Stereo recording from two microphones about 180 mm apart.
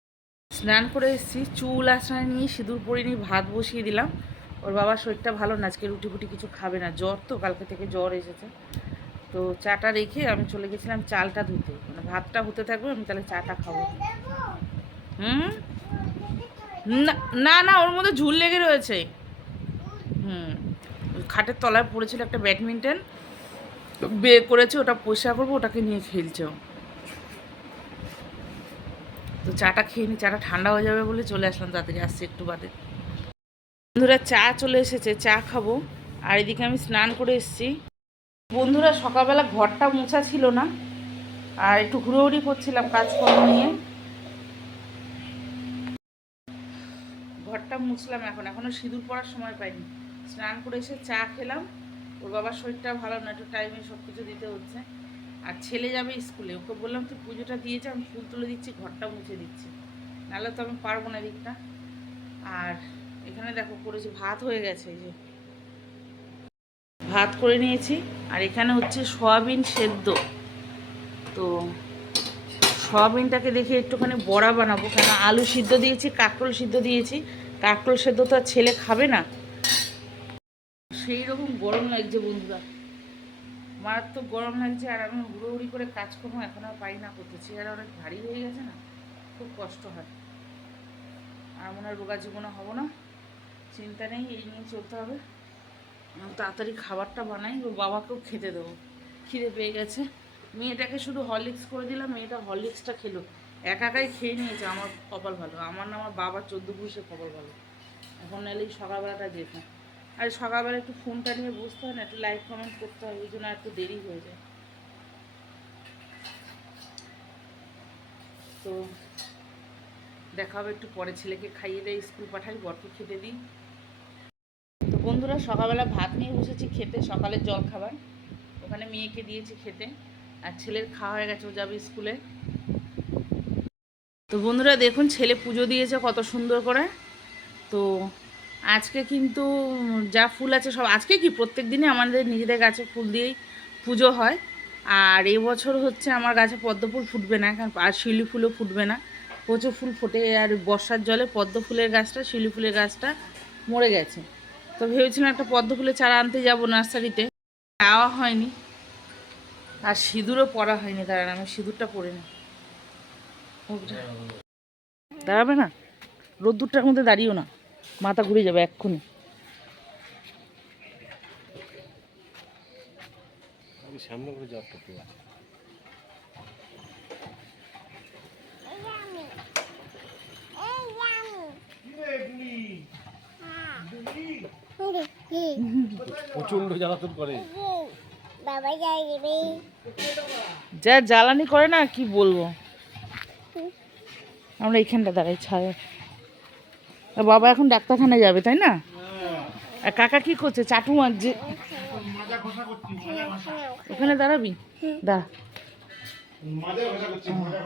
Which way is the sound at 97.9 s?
15° right (ahead or behind).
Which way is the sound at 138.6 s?
10° right (ahead or behind).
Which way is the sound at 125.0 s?
5° right (ahead or behind).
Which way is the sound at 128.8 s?
5° right (ahead or behind).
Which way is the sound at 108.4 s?
25° right (ahead or behind).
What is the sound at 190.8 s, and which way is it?
Speech, centre (ahead or behind).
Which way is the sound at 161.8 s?
Centre (ahead or behind).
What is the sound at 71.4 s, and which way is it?
Speech, 15° right (ahead or behind).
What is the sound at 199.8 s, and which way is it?
Speech, 5° right (ahead or behind).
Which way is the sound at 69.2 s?
5° right (ahead or behind).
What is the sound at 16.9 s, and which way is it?
A woman's voice, centre (ahead or behind).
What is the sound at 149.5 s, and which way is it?
A woman's voice, 25° right (ahead or behind).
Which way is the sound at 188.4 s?
30° right (ahead or behind).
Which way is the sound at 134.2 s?
Centre (ahead or behind).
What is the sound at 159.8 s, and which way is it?
Speech, 15° right (ahead or behind).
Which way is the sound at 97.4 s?
30° right (ahead or behind).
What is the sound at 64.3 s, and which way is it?
A woman's voice, 10° right (ahead or behind).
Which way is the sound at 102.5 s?
30° right (ahead or behind).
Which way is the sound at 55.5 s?
Centre (ahead or behind).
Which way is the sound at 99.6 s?
30° left (ahead or behind).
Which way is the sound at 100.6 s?
15° right (ahead or behind).